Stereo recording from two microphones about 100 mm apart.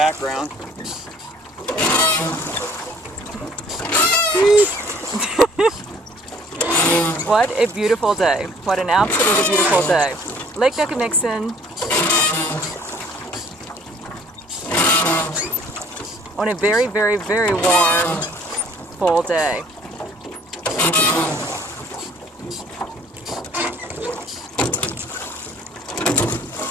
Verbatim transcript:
background. What a beautiful day. What an absolutely beautiful day. Lake Nockamixon on a very, very, very warm fall day.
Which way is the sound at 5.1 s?
Centre (ahead or behind).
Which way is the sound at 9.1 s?
15° left (ahead or behind).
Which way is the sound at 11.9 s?
15° left (ahead or behind).